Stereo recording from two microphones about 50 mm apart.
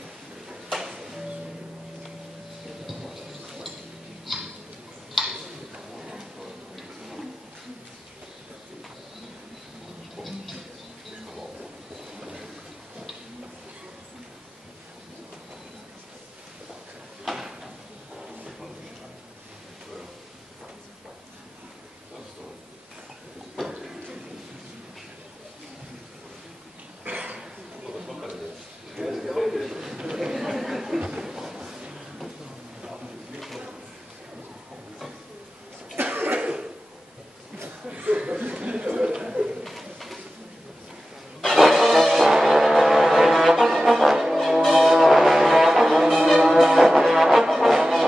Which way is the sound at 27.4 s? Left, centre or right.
Centre.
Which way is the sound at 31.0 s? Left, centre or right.
Centre.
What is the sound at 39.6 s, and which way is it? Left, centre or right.
Bird, centre.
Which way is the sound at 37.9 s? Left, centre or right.
Right.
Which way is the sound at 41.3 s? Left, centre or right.
Centre.